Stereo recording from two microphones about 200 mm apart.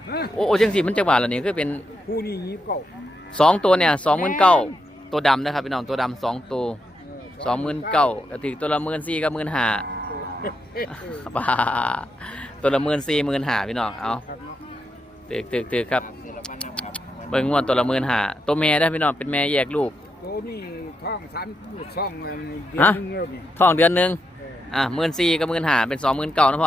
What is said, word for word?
โอ้โอ้จังสีมันจังหวะละนี่คือเป็นคู่นี้ยี่เก้าสองตัวเนี่ยสองหมื่นเก้าตัวดำนะครับพี่น้องตัวดำสองตัวสองหมื่นเก้าก็ถือตัวละหมื่นสี่กับหมื่นห้าบ้าตัวละหมื่นสี่หมื่นห้าพี่น้องเอาตึกตึกตึกครับเบิ่งงวดตัวละหมื่นห้าตัวแม่ได้พี่น้องเป็นแม่แยกลูกตัวนี้ท้องสามท้องเดือนนึงแล้วนี่ท้องเดือนนึงอ่ะหมื่นสี่กับหมื่นห้าเป็นสองหมื่นเก้านะพ่อ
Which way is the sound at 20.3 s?
55° left (ahead or behind).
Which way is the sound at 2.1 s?
50° left (ahead or behind).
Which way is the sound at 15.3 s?
5° left (ahead or behind).